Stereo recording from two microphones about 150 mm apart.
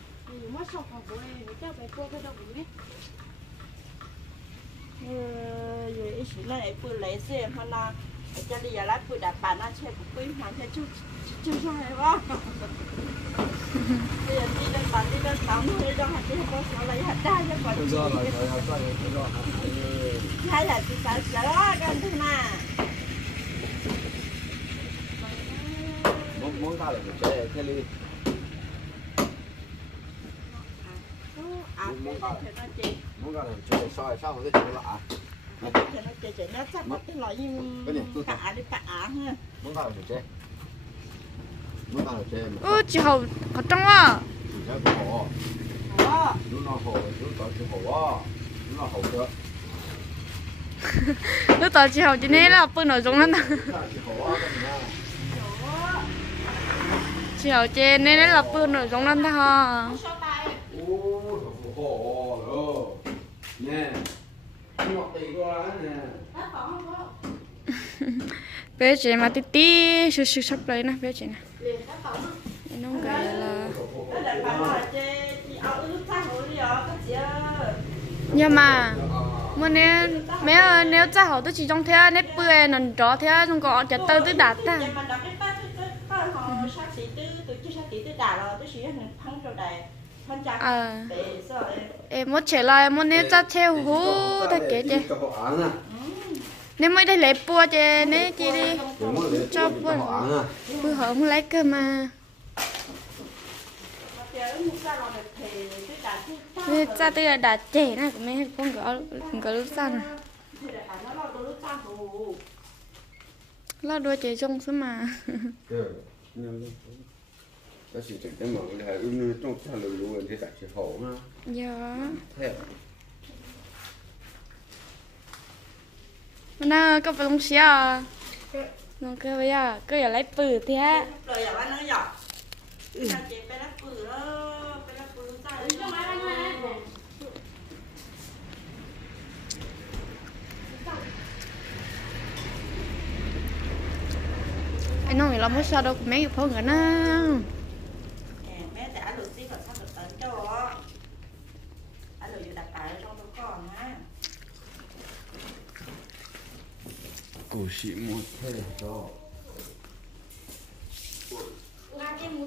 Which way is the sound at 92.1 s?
20° right (ahead or behind).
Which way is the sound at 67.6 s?
15° right (ahead or behind).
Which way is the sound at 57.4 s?
Centre (ahead or behind).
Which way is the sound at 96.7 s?
20° right (ahead or behind).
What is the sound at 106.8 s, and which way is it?
A woman's voice, 25° right (ahead or behind).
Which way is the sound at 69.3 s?
10° right (ahead or behind).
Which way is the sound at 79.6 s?
20° right (ahead or behind).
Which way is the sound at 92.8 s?
20° right (ahead or behind).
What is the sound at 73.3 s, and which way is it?
A woman's voice, 10° right (ahead or behind).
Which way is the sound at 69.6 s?
10° right (ahead or behind).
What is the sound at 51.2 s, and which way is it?
Speech, 15° right (ahead or behind).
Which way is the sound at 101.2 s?
20° right (ahead or behind).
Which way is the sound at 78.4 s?
5° right (ahead or behind).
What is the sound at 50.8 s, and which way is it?
Speech, centre (ahead or behind).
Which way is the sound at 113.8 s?
20° right (ahead or behind).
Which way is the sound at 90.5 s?
20° right (ahead or behind).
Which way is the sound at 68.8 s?
Centre (ahead or behind).